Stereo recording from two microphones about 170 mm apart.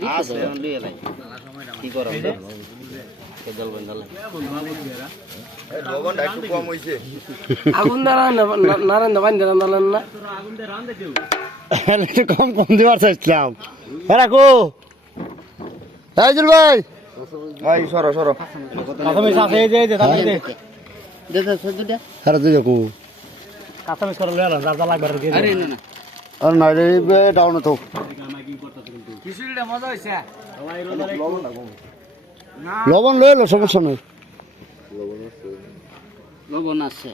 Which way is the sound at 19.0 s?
30° right (ahead or behind).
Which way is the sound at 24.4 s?
55° right (ahead or behind).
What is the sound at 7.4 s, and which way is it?
Speech, 40° right (ahead or behind).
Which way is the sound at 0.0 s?
70° right (ahead or behind).